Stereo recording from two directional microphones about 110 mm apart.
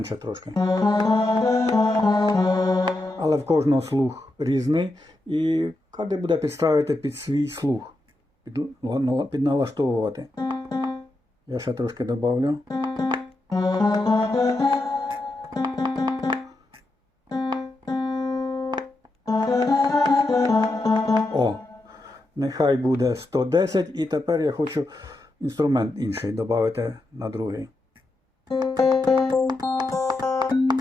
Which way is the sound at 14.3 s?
30° left (ahead or behind).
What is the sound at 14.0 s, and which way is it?
Music, 50° left (ahead or behind).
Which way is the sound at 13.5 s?
35° left (ahead or behind).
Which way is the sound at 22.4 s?
35° right (ahead or behind).